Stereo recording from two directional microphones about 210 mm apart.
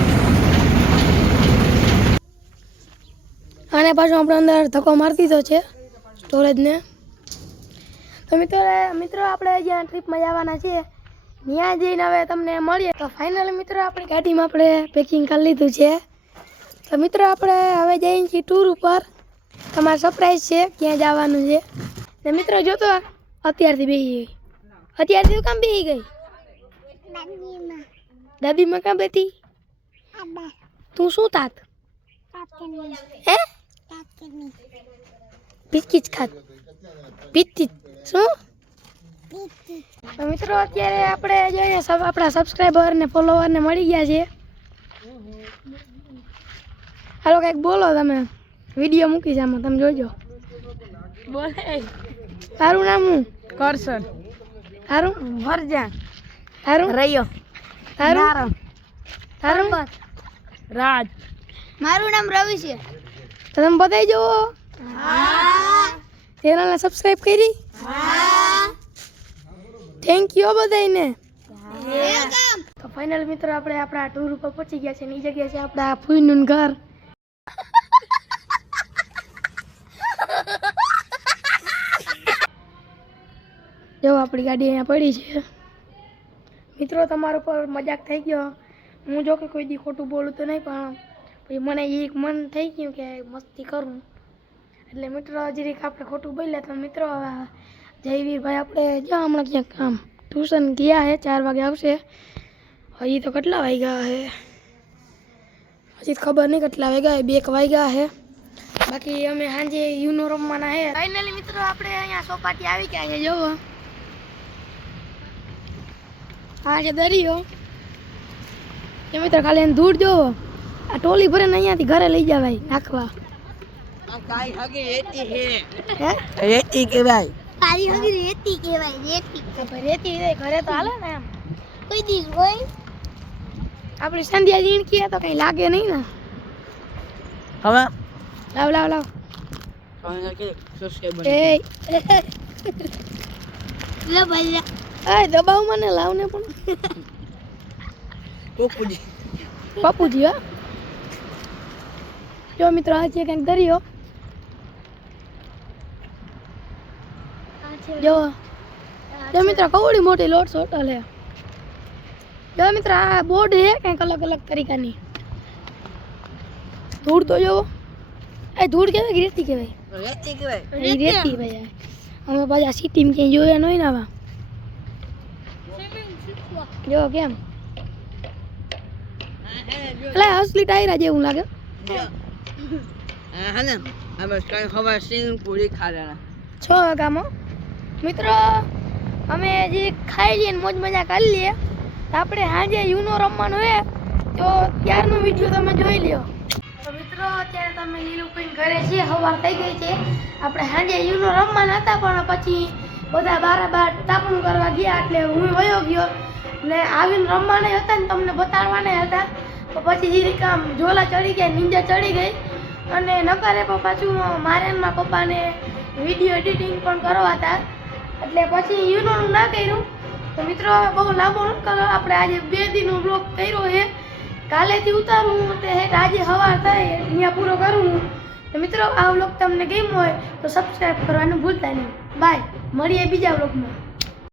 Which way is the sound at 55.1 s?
10° left (ahead or behind).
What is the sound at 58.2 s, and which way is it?
Speech, 15° left (ahead or behind).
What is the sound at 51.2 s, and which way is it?
A woman's voice, 5° left (ahead or behind).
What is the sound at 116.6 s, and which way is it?
A child's voice, 15° right (ahead or behind).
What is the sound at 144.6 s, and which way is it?
Speech, 5° right (ahead or behind).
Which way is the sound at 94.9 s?
Centre (ahead or behind).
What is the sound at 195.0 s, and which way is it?
A woman's voice, 5° left (ahead or behind).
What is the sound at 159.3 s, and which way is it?
Speech, 15° right (ahead or behind).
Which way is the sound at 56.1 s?
5° right (ahead or behind).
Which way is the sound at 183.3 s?
35° right (ahead or behind).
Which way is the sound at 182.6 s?
60° right (ahead or behind).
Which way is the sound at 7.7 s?
20° right (ahead or behind).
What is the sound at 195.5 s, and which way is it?
Speech, 10° right (ahead or behind).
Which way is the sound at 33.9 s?
5° left (ahead or behind).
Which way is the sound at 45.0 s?
5° left (ahead or behind).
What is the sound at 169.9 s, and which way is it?
Speech, 15° right (ahead or behind).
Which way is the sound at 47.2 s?
5° right (ahead or behind).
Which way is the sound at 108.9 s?
10° left (ahead or behind).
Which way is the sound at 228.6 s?
10° left (ahead or behind).